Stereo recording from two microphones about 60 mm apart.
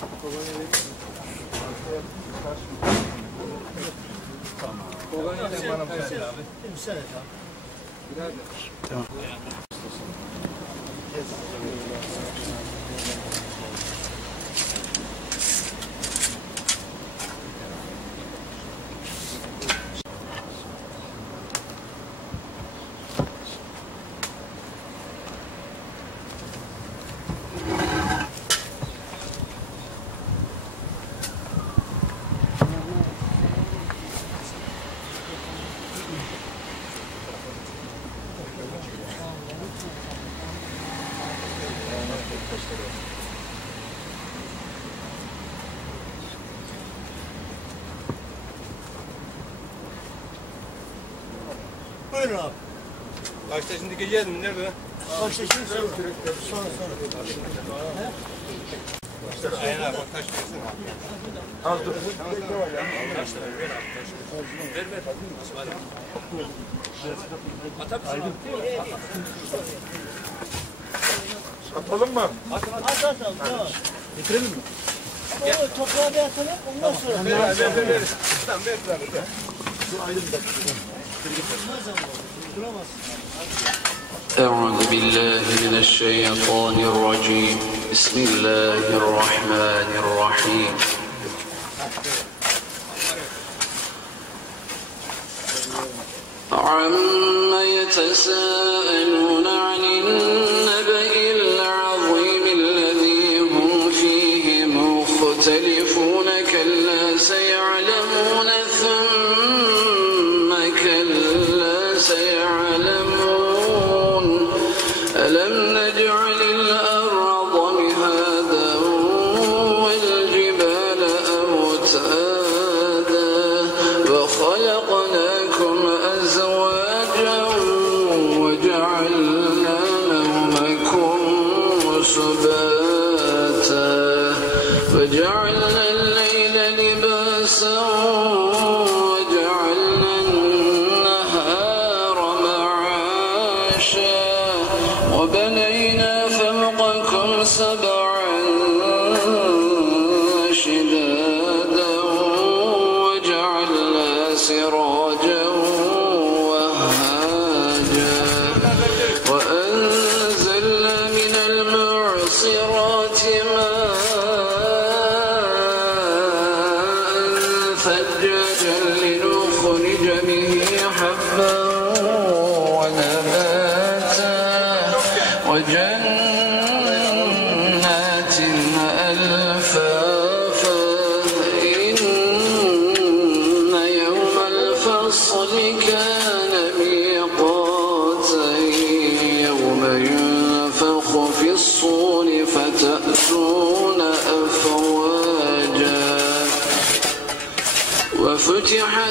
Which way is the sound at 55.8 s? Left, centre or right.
Centre.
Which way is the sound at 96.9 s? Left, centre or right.
Right.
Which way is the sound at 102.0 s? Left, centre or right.
Right.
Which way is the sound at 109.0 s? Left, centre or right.
Right.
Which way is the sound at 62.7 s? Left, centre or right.
Centre.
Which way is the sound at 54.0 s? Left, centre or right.
Centre.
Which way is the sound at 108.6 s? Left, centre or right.
Right.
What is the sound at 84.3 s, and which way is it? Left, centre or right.
Speech, right.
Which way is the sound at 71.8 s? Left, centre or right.
Right.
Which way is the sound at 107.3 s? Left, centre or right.
Right.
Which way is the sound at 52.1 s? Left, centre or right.
Centre.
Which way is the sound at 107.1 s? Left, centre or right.
Right.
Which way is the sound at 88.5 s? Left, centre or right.
Right.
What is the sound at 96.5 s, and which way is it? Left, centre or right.
Grunt, right.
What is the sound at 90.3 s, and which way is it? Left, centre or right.
Rub, right.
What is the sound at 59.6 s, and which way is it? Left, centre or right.
A man's voice, centre.